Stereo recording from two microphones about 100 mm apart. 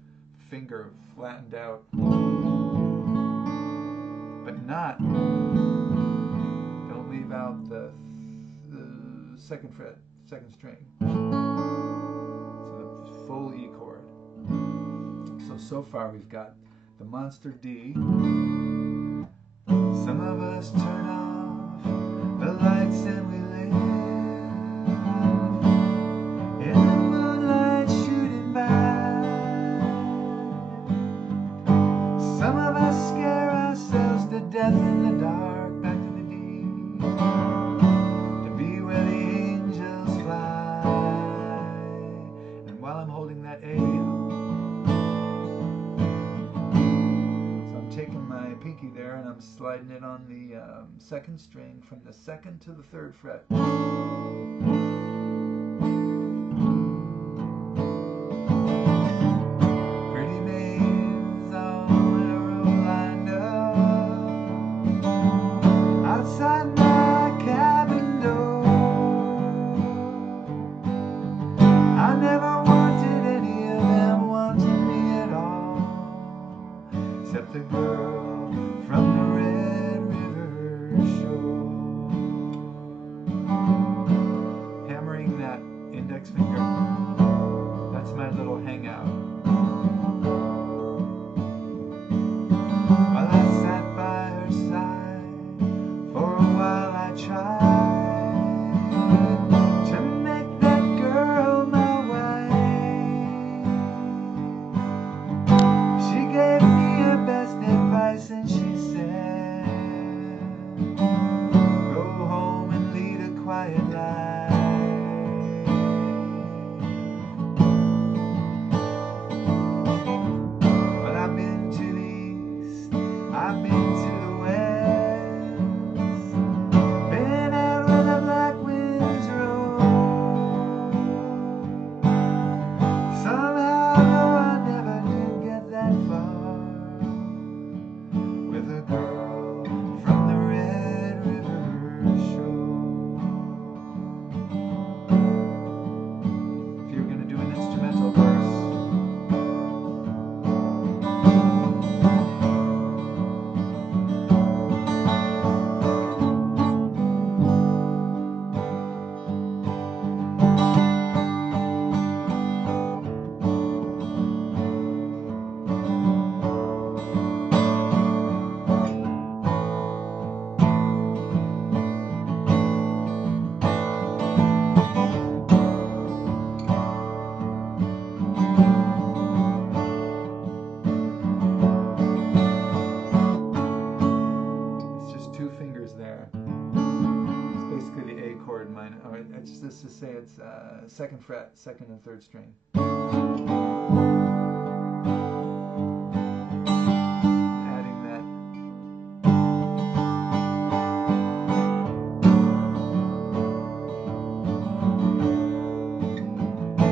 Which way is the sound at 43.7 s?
5° left (ahead or behind).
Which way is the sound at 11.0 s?
5° left (ahead or behind).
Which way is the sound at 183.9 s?
5° left (ahead or behind).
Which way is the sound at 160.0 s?
5° left (ahead or behind).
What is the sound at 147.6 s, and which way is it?
Music, 5° left (ahead or behind).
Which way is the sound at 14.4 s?
5° left (ahead or behind).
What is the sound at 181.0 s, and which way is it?
Music, 5° left (ahead or behind).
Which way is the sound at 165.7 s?
Centre (ahead or behind).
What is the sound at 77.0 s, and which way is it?
Music, 5° left (ahead or behind).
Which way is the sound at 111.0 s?
5° left (ahead or behind).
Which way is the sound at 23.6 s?
Centre (ahead or behind).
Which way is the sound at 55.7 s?
10° left (ahead or behind).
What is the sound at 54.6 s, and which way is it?
Music, 5° left (ahead or behind).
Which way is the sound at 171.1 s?
10° left (ahead or behind).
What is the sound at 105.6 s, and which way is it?
Music, 5° left (ahead or behind).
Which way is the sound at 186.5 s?
10° left (ahead or behind).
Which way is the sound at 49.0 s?
Centre (ahead or behind).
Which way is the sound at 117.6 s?
10° left (ahead or behind).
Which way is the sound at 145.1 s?
10° left (ahead or behind).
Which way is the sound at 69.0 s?
10° left (ahead or behind).